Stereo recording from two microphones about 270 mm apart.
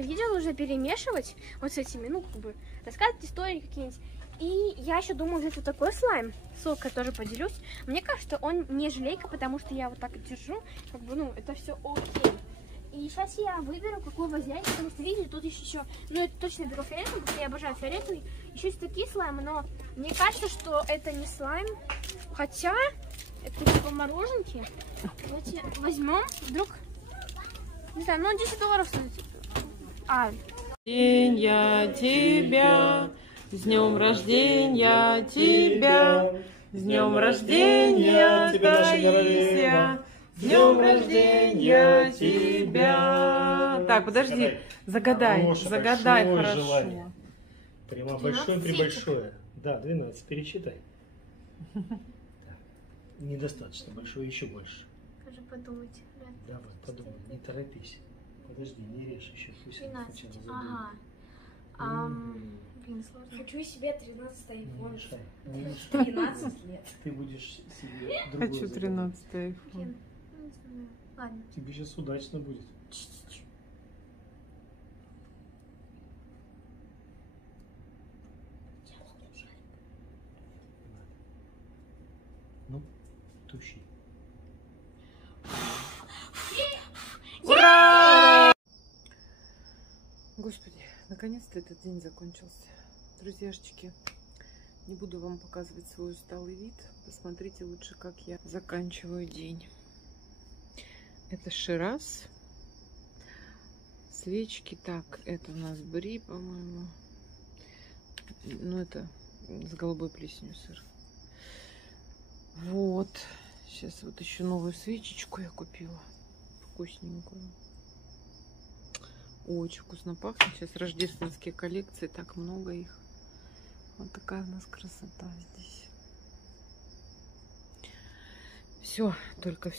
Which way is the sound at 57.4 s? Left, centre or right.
Left.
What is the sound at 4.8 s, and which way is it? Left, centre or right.
Speech, centre.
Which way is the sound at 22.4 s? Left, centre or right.
Centre.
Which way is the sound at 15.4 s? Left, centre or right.
Centre.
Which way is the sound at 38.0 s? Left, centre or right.
Left.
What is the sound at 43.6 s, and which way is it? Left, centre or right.
Speech, centre.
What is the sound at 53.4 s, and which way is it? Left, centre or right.
A man's voice, centre.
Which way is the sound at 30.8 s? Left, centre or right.
Left.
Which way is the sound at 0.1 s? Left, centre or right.
Centre.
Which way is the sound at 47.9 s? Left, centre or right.
Left.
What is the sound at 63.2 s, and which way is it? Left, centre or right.
Speech, centre.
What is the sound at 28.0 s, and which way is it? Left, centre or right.
A woman's voice, centre.